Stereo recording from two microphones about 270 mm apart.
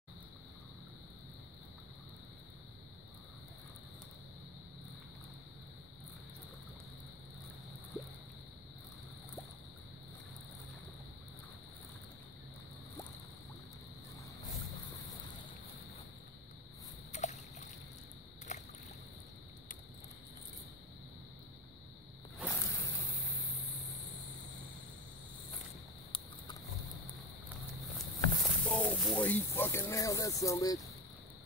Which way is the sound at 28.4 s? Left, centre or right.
Centre.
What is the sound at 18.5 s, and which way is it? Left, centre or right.
Boat, left.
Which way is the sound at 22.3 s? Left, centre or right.
Centre.